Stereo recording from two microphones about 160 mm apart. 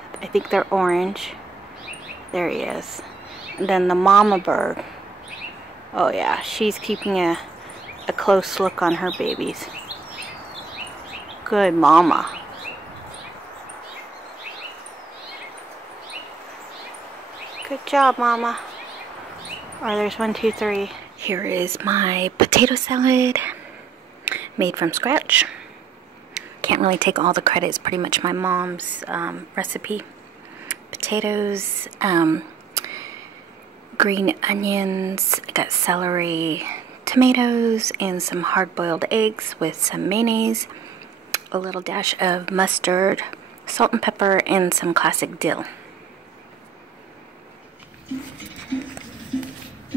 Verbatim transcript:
I think they're orange. There he is. And then the mama bird. Oh yeah, she's keeping a, a close look on her babies. Good mama. Good job, mama. Oh, there's one, two, three. Here is my potato salad made from scratch. Can't really take all the credit. It's pretty much my mom's um, recipe. Potatoes, um, green onions, I got celery, tomatoes, and some hard-boiled eggs with some mayonnaise, a little dash of mustard, salt and pepper, and some classic dill.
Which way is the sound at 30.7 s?
15° right (ahead or behind).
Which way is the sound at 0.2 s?
Centre (ahead or behind).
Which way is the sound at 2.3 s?
Centre (ahead or behind).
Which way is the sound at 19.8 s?
Centre (ahead or behind).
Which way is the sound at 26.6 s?
35° right (ahead or behind).